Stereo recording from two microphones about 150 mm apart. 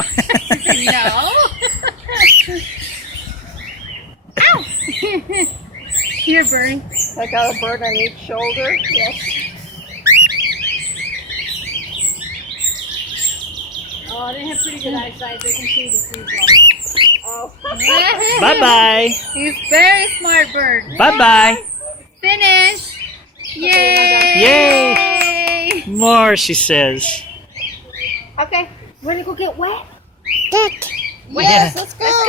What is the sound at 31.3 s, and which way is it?
Speech, 40° right (ahead or behind).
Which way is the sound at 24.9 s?
90° right.